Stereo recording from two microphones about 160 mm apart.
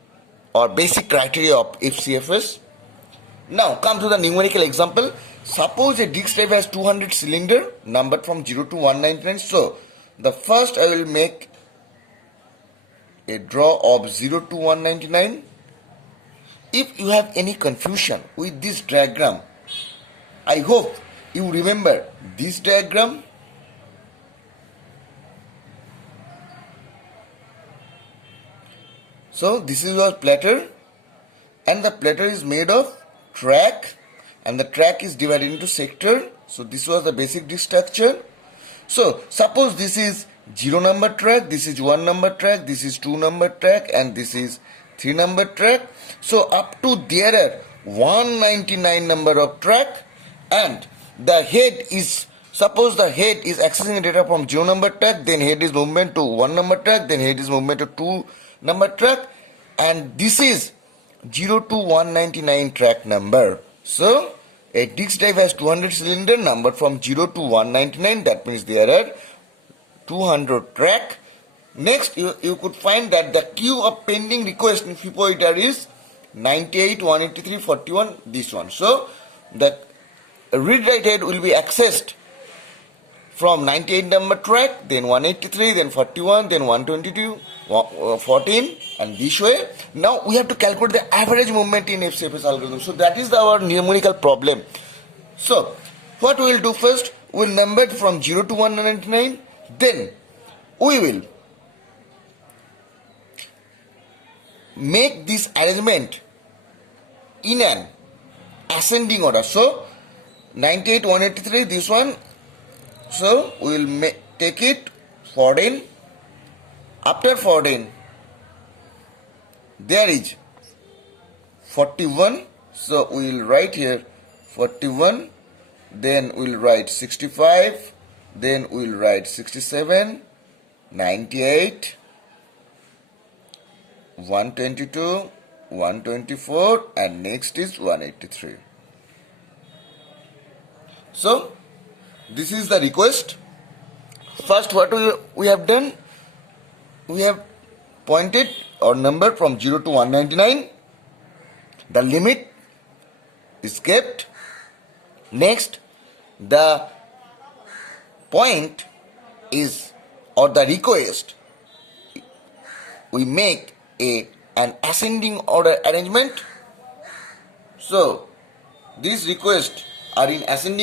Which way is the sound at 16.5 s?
45° right (ahead or behind).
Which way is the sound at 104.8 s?
55° right (ahead or behind).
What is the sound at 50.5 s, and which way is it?
A man's voice, 40° right (ahead or behind).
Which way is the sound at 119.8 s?
55° right (ahead or behind).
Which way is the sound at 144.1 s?
45° right (ahead or behind).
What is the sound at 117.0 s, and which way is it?
Speech, 55° right (ahead or behind).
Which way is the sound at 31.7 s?
60° right (ahead or behind).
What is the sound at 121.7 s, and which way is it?
Speech, 60° right (ahead or behind).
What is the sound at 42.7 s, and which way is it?
A man's voice, 70° right (ahead or behind).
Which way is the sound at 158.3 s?
40° right (ahead or behind).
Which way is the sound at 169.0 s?
40° right (ahead or behind).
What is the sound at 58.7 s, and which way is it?
A man's voice, 50° right (ahead or behind).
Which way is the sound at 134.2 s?
65° right (ahead or behind).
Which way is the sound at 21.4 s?
55° right (ahead or behind).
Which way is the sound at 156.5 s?
40° right (ahead or behind).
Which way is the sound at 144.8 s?
20° right (ahead or behind).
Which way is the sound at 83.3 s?
50° right (ahead or behind).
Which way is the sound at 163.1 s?
50° right (ahead or behind).